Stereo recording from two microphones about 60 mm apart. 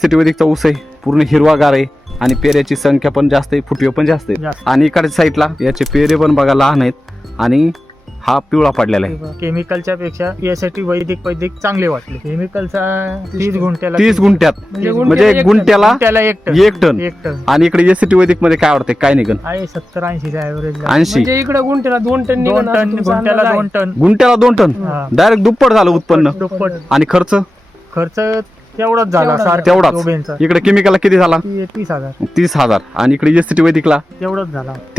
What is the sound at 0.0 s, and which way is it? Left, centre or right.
Speech, centre.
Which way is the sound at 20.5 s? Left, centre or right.
Centre.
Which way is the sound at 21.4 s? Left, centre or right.
Right.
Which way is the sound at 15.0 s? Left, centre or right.
Centre.